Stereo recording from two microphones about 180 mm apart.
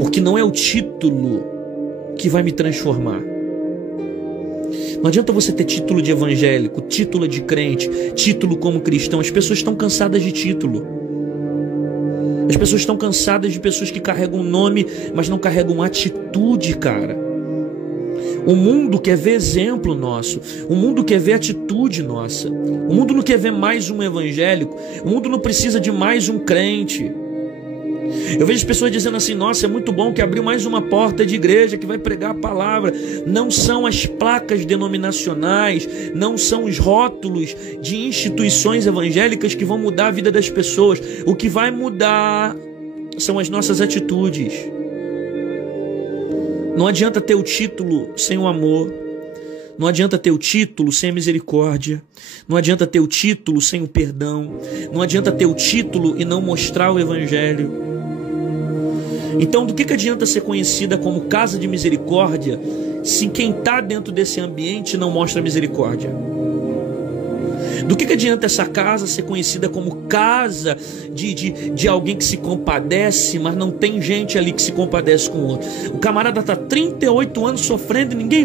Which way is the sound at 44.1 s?
Centre (ahead or behind).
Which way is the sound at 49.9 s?
Centre (ahead or behind).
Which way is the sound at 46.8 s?
Centre (ahead or behind).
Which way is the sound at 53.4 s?
Centre (ahead or behind).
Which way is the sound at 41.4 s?
Centre (ahead or behind).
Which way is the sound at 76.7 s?
Centre (ahead or behind).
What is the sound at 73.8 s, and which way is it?
Speech, centre (ahead or behind).